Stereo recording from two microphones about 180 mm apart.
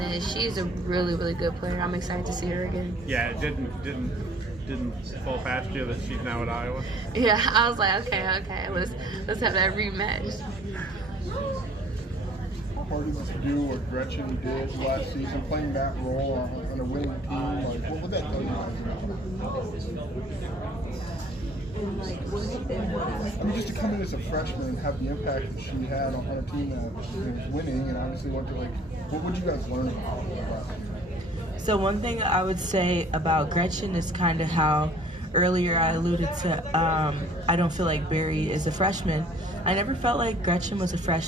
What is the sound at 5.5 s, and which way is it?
Speech, 5° right (ahead or behind).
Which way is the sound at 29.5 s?
65° left (ahead or behind).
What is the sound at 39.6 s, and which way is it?
A woman's voice, 40° right (ahead or behind).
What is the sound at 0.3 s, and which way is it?
A woman's voice, 25° right (ahead or behind).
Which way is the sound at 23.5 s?
65° left (ahead or behind).